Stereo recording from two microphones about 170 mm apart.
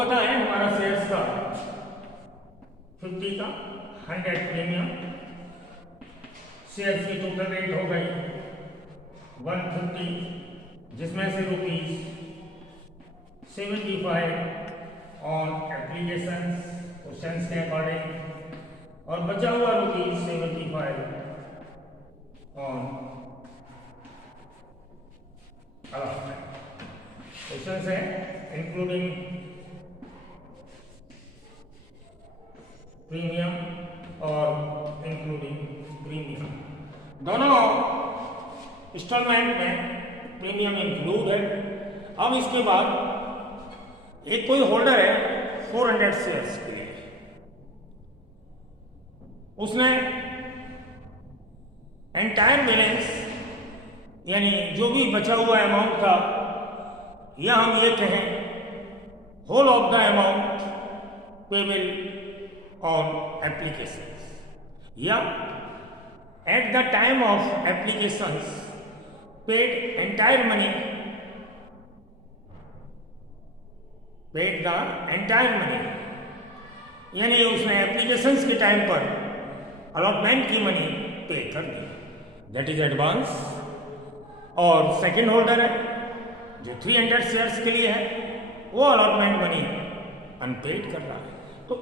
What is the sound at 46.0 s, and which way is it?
A man's voice, 20° right (ahead or behind).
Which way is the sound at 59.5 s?
25° right (ahead or behind).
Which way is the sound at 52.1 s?
25° right (ahead or behind).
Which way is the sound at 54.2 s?
25° right (ahead or behind).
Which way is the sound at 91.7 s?
25° right (ahead or behind).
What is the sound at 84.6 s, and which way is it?
A man's voice, 25° right (ahead or behind).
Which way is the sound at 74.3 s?
25° right (ahead or behind).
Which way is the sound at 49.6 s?
25° right (ahead or behind).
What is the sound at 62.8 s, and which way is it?
A man's voice, 25° right (ahead or behind).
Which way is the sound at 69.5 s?
25° right (ahead or behind).